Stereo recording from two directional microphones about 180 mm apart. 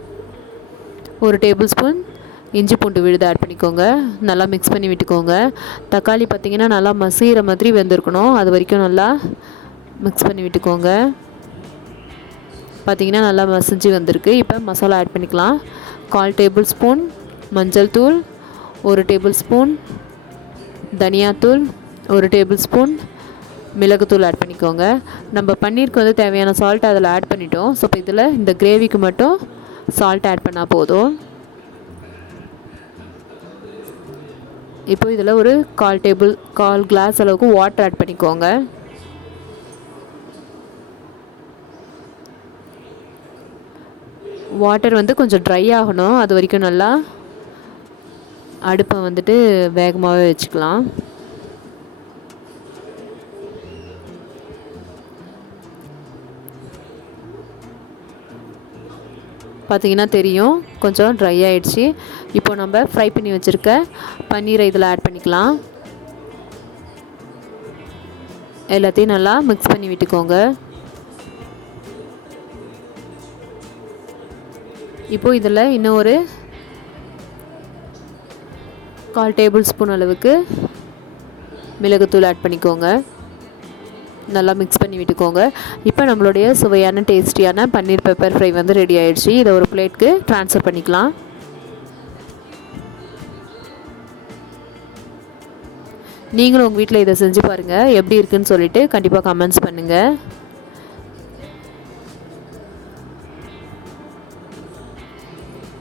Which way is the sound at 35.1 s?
70° left (ahead or behind).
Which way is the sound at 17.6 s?
70° left (ahead or behind).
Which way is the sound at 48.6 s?
70° left (ahead or behind).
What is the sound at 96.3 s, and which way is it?
A woman's voice, 75° left (ahead or behind).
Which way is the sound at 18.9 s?
65° left (ahead or behind).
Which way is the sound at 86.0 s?
75° left (ahead or behind).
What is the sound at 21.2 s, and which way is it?
Speech, 70° left (ahead or behind).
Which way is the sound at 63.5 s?
70° left (ahead or behind).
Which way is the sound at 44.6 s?
70° left (ahead or behind).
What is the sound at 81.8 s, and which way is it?
Speech, 65° left (ahead or behind).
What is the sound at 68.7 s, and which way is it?
Speech, 75° left (ahead or behind).